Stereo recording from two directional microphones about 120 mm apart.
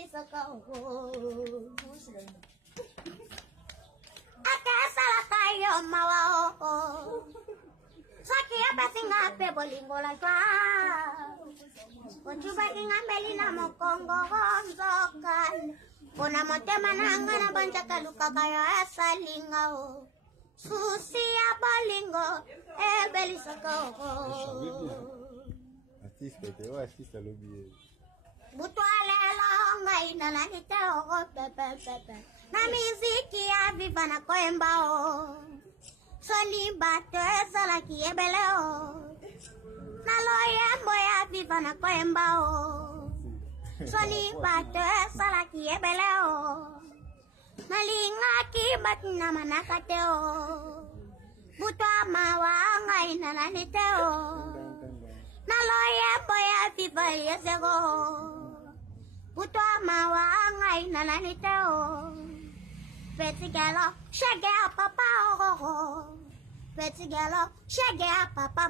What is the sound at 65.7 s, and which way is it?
A child's voice, 25° right (ahead or behind).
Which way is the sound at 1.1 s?
25° left (ahead or behind).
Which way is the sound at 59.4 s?
20° right (ahead or behind).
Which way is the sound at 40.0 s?
20° right (ahead or behind).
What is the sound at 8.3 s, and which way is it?
Speech, 25° right (ahead or behind).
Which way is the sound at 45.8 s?
15° right (ahead or behind).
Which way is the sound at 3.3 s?
25° left (ahead or behind).